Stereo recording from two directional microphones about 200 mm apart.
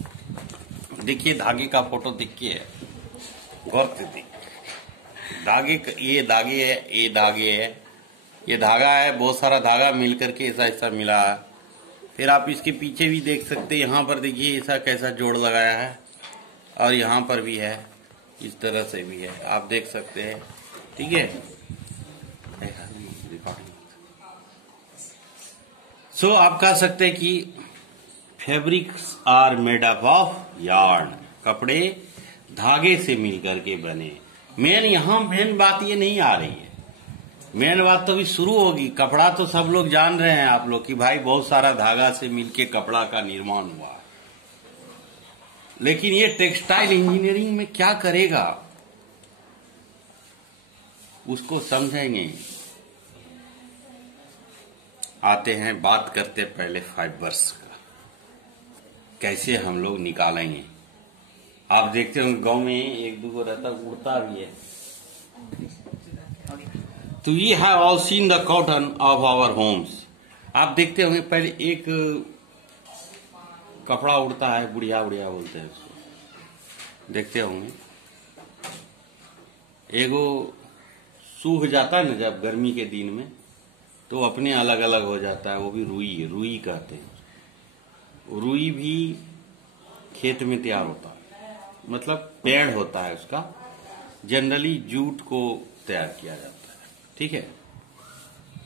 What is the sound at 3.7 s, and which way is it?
Speech, 50° right (ahead or behind).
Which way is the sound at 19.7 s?
55° right (ahead or behind).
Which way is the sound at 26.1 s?
45° right (ahead or behind).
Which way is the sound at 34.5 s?
50° right (ahead or behind).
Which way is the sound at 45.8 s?
45° right (ahead or behind).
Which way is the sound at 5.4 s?
45° right (ahead or behind).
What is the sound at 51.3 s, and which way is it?
Speech, 45° right (ahead or behind).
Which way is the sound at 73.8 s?
40° right (ahead or behind).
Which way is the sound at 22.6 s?
50° right (ahead or behind).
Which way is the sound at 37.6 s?
45° right (ahead or behind).